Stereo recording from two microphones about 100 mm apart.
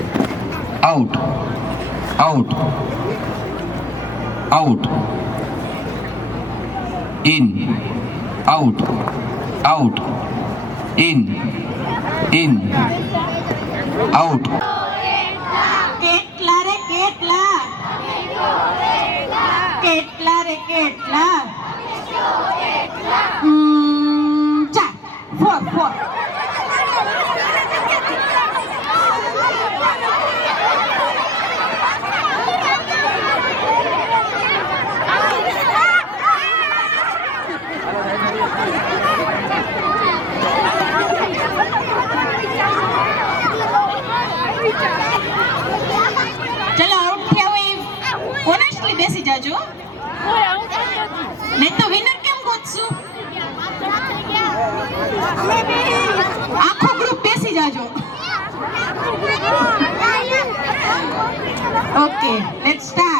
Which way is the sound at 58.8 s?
Centre (ahead or behind).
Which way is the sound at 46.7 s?
30° right (ahead or behind).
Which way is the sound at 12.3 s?
20° right (ahead or behind).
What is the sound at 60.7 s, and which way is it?
Chatter, 20° right (ahead or behind).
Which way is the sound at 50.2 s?
40° left (ahead or behind).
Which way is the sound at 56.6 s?
30° right (ahead or behind).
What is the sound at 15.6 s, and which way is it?
Child singing, 30° right (ahead or behind).